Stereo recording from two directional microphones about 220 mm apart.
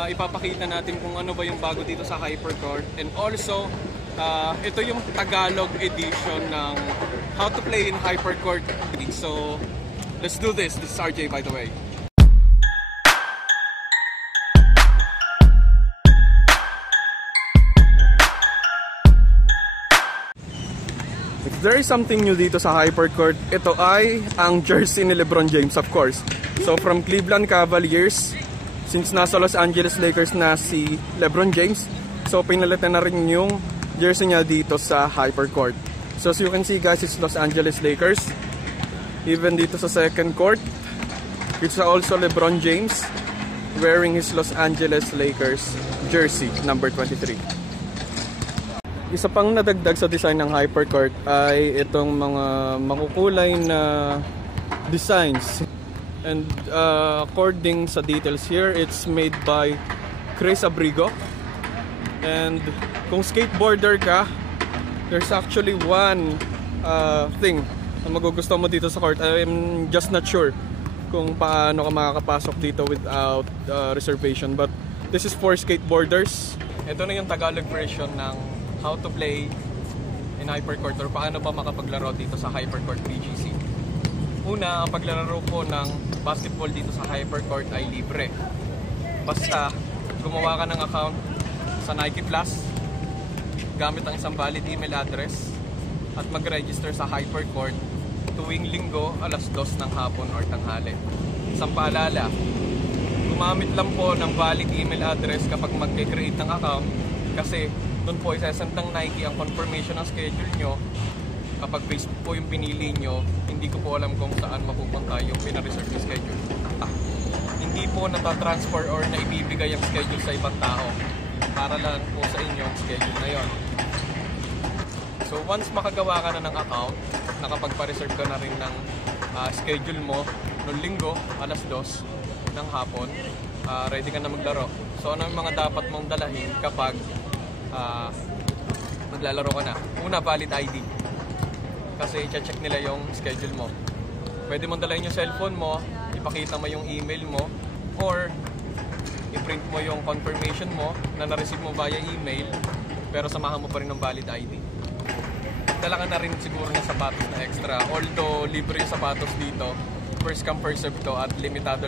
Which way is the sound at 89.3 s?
5° right (ahead or behind).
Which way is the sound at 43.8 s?
10° right (ahead or behind).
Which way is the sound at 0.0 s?
Centre (ahead or behind).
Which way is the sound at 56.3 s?
15° right (ahead or behind).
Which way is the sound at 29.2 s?
10° right (ahead or behind).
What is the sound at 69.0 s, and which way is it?
Speech, 5° right (ahead or behind).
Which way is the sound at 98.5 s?
5° right (ahead or behind).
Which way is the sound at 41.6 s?
10° right (ahead or behind).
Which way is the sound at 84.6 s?
5° right (ahead or behind).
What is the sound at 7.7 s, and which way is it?
Speech, centre (ahead or behind).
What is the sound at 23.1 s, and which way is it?
Speech, 10° right (ahead or behind).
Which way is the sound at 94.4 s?
5° right (ahead or behind).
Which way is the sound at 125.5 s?
5° right (ahead or behind).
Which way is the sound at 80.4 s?
5° right (ahead or behind).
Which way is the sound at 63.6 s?
5° right (ahead or behind).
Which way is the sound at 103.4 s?
5° right (ahead or behind).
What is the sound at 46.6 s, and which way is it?
Speech, 10° right (ahead or behind).